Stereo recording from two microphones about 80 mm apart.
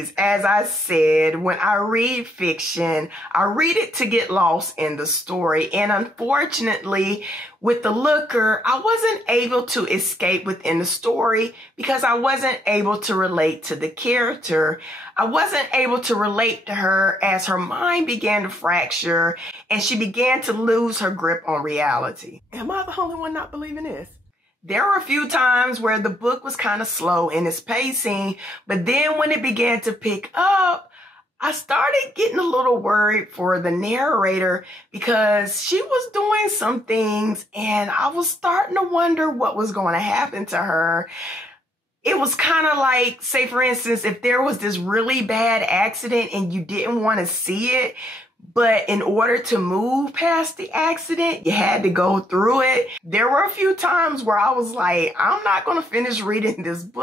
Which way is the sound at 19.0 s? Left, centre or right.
Centre.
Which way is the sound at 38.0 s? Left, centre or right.
Centre.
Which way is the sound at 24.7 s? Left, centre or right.
Centre.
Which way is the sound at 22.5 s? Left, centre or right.
Right.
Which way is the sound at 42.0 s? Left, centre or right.
Centre.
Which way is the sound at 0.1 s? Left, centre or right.
Centre.